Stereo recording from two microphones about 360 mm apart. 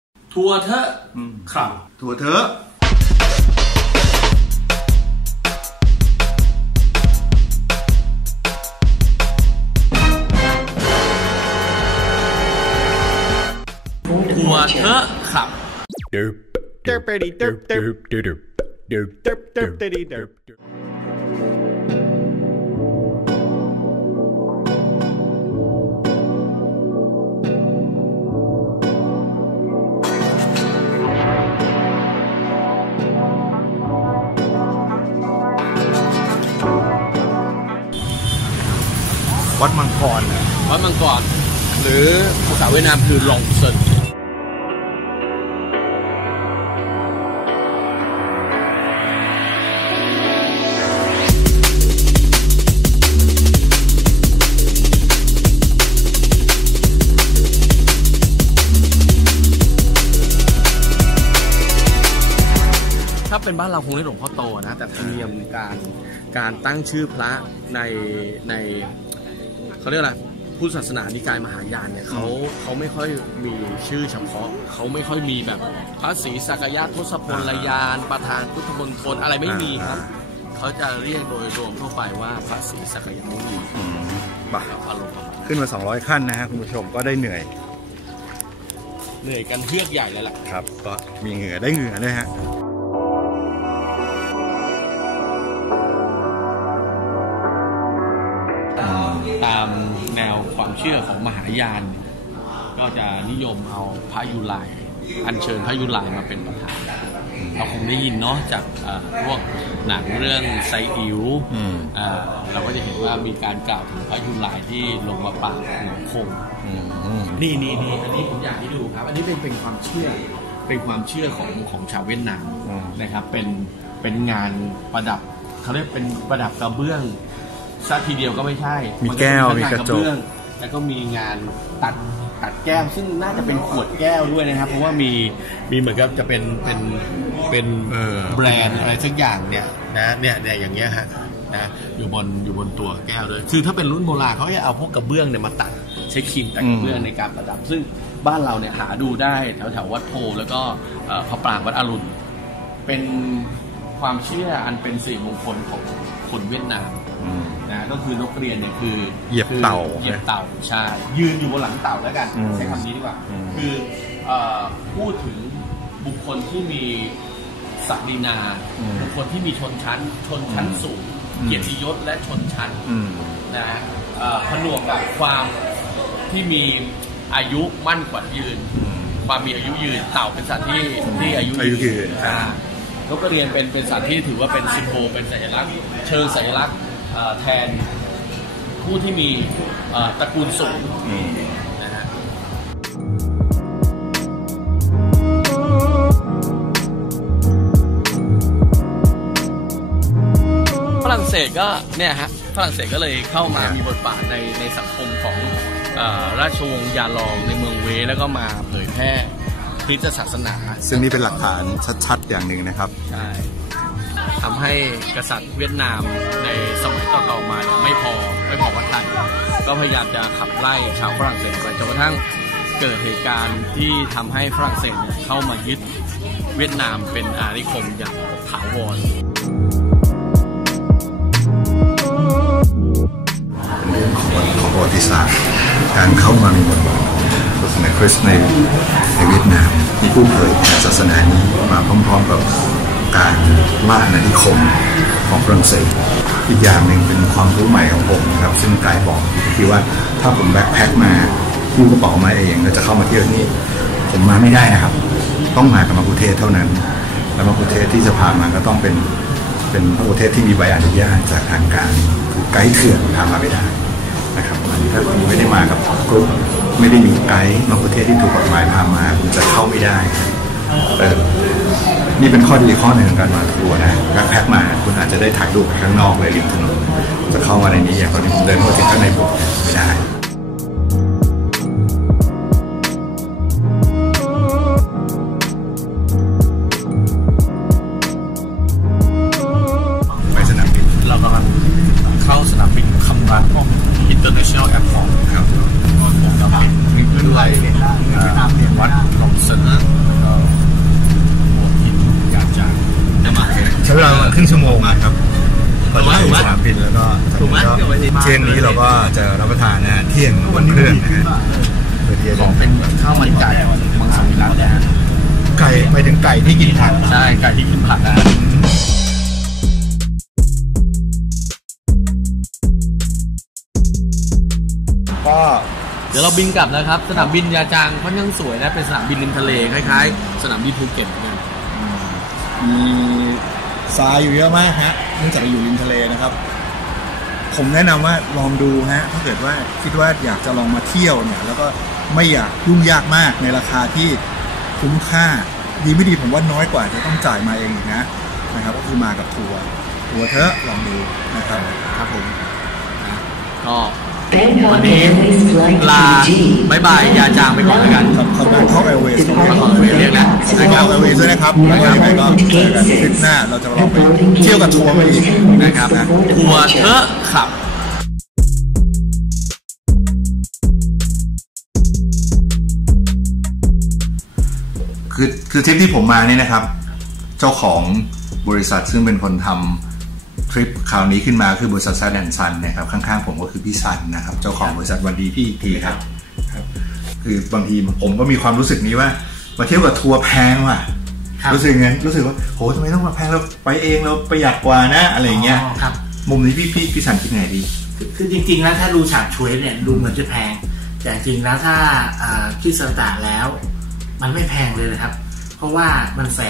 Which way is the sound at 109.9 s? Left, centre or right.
Centre.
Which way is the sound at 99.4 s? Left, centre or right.
Centre.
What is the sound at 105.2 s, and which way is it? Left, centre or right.
Speech, centre.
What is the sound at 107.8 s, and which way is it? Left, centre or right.
Speech, centre.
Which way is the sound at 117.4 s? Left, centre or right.
Right.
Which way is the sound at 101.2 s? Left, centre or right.
Left.